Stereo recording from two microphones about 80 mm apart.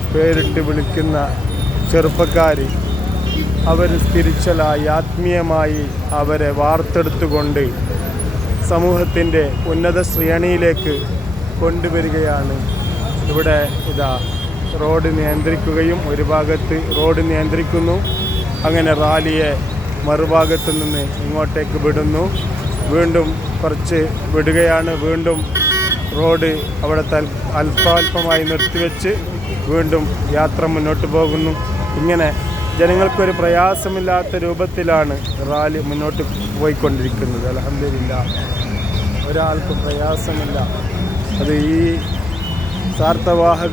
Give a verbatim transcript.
പേരിട്ട് വിളിക്കുന്ന ചെറുപ്പക്കാർ അവർ സ്പിരിച്വലായി ആത്മീയമായി അവരെ വാർത്തെടുത്തുകൊണ്ട് സമൂഹത്തിൻ്റെ ഉന്നത ശ്രേണിയിലേക്ക് കൊണ്ടുവരികയാണ്. ഇവിടെ ഇതാ റോഡ് നിയന്ത്രിക്കുകയും ഒരു ഭാഗത്ത് റോഡ് നിയന്ത്രിക്കുന്നു, അങ്ങനെ റാലിയെ മറുഭാഗത്തു നിന്ന് ഇങ്ങോട്ടേക്ക് വിടുന്നു, വീണ്ടും കുറച്ച് വിടുകയാണ്, വീണ്ടും റോഡ് അവിടെ അല്പാൽപമായി നിർത്തിവെച്ച് വീണ്ടും യാത്ര മുന്നോട്ട് പോകുന്നു. ഇങ്ങനെ ജനങ്ങൾക്കൊരു പ്രയാസമില്ലാത്ത രൂപത്തിലാണ് റാലി മുന്നോട്ട് പോയിക്കൊണ്ടിരിക്കുന്നത്. അൽഹംദുലില്ലാഹ് ഒരാൾക്കും പ്രയാസമില്ല. അത് ഈ സാർത്ഥവാഹക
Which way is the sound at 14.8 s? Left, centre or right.
Centre.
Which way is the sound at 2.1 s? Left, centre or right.
Centre.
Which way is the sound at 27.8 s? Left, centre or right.
Right.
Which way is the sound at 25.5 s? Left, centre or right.
Right.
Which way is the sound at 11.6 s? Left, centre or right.
Right.